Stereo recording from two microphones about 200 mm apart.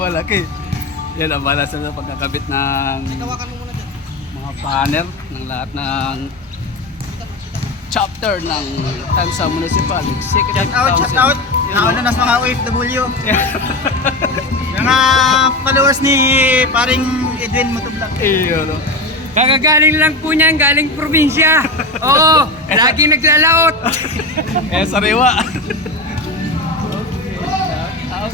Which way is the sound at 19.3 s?
35° right (ahead or behind).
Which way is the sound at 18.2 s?
10° left (ahead or behind).